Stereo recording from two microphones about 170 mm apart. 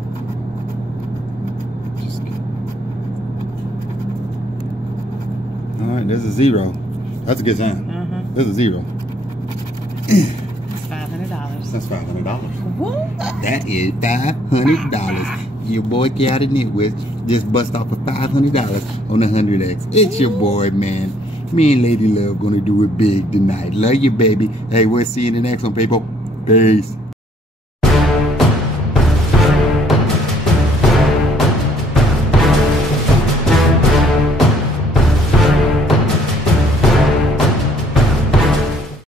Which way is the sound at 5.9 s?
40° left (ahead or behind).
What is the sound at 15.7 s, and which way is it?
Speech, 35° left (ahead or behind).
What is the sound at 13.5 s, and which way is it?
Speech, 40° left (ahead or behind).